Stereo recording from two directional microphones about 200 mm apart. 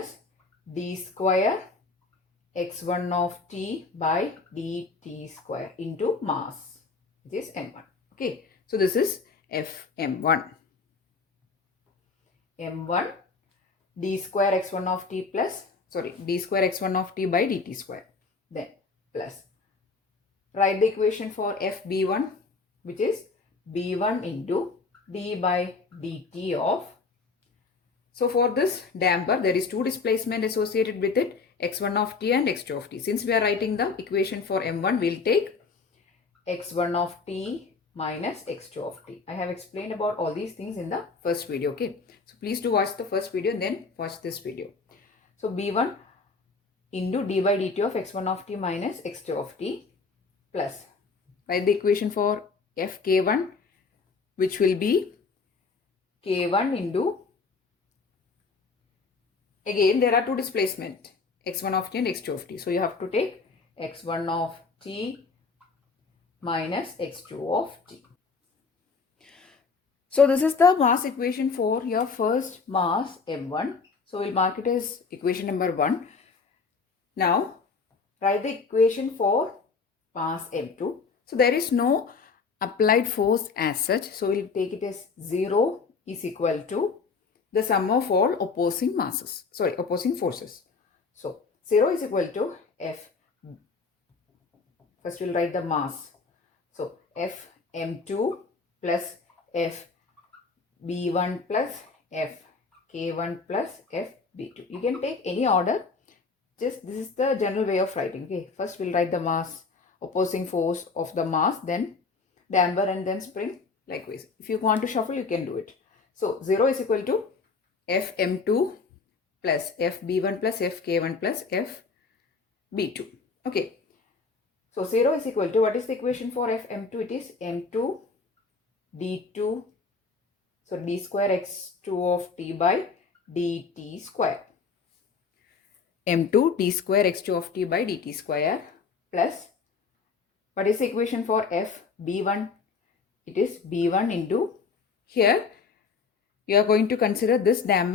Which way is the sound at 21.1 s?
40° left (ahead or behind).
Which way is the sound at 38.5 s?
30° left (ahead or behind).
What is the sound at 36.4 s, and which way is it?
Speech, 30° left (ahead or behind).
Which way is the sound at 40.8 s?
45° left (ahead or behind).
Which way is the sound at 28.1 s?
50° left (ahead or behind).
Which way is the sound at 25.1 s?
35° left (ahead or behind).